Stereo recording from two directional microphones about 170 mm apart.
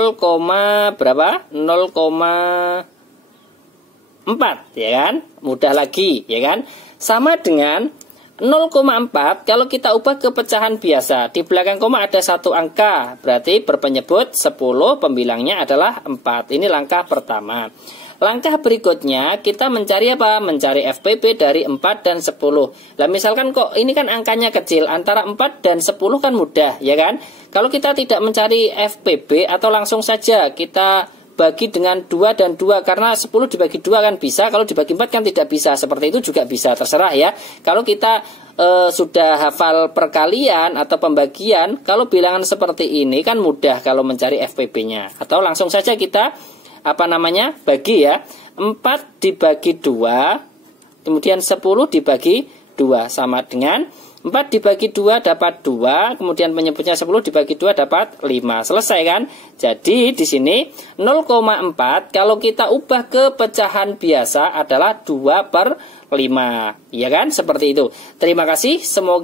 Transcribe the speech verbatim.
berapa? nol koma empat, ya kan? Mudah lagi, ya kan? Sama dengan nol koma empat kalau kita ubah ke pecahan biasa. Di belakang koma ada satu angka, berarti berpenyebut sepuluh, pembilangnya adalah empat. Ini langkah pertama. Langkah berikutnya kita mencari apa? Mencari F P B dari empat dan sepuluh. Nah, misalkan kok ini kan angkanya kecil, antara empat dan sepuluh kan mudah, ya kan? Kalau kita tidak mencari F P B atau langsung saja kita bagi dengan dua dan dua, karena sepuluh dibagi dua kan bisa, kalau dibagi empat kan tidak bisa. Seperti itu juga bisa, terserah ya. Kalau kita e, sudah hafal perkalian atau pembagian, kalau bilangan seperti ini kan mudah kalau mencari F P B-nya. Atau langsung saja kita apa namanya? Bagi ya. empat dibagi dua, kemudian sepuluh dibagi dua sama dengan empat dibagi dua dapat dua, kemudian penyebutnya sepuluh dibagi dua dapat lima. Selesai kan? Jadi di sini nol koma empat kalau kita ubah ke pecahan biasa adalah dua per lima. Ya kan? Seperti itu. Terima kasih. Semoga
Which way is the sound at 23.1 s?
40° left (ahead or behind).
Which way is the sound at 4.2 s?
35° left (ahead or behind).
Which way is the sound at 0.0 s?
35° left (ahead or behind).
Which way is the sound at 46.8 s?
35° left (ahead or behind).